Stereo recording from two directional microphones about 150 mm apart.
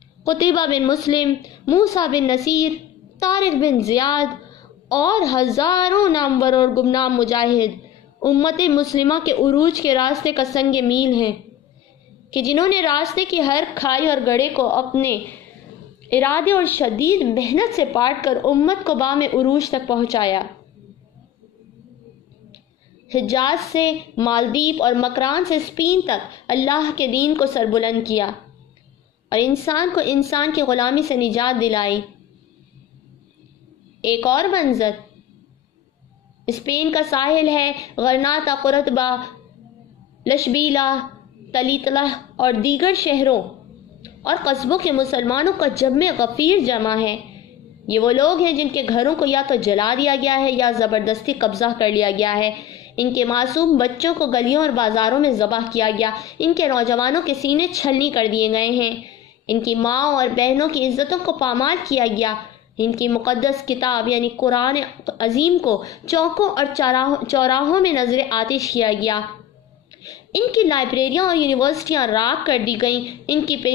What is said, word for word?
कुतैबा बिन मुस्लिम, मूसा बिन नसीर, तारिक बिन Ziyad और हज़ारों नामवर और गुमनाम मुजाहिद उम्मत मुस्लिमा के उरूज के रास्ते का संग मील हैं कि जिन्होंने रास्ते की हर खाई और गड़े को अपने इरादे और शदीद मेहनत से पाट कर उम्मत को बाम उरूज तक पहुंचाया। हिजाज से मालदीव और मकरान से स्पेन तक अल्लाह के दीन को सरबुलंद किया और इंसान को इंसान की ग़ुलामी से निजात दिलाई। एक और मंजर स्पेन का साहिल है, गरनाता, कुरतबा, लशबीला, तलीतला और दीगर शहरों और कस्बों के मुसलमानों का जम्मे गफ़ीर जमा है। ये वो लोग हैं जिनके घरों को या तो जला दिया गया है या ज़बरदस्ती कब्ज़ा कर लिया गया है। इनके मासूम बच्चों को गलियों और बाज़ारों में ज़बाह किया गया। इनके नौजवानों के सीने छलनी कर दिए गए हैं। इनकी माँ और बहनों की इज़्ज़तों को पामाल किया गया। इनकी मुक़द्दस किताब यानी कुरान अज़ीम को चौकों और चौराहों में नज़र आतिश किया गया। इनकी लाइब्रेरियाँ और यूनिवर्सिटियाँ राख कर दी गईं। इनकी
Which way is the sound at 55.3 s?
25° left (ahead or behind).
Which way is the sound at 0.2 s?
25° left (ahead or behind).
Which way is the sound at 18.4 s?
20° left (ahead or behind).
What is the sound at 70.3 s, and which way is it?
A woman's voice, 25° left (ahead or behind).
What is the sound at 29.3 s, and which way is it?
A woman's voice, 20° left (ahead or behind).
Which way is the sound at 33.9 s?
25° left (ahead or behind).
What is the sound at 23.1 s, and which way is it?
A woman's voice, 25° left (ahead or behind).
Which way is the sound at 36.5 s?
20° left (ahead or behind).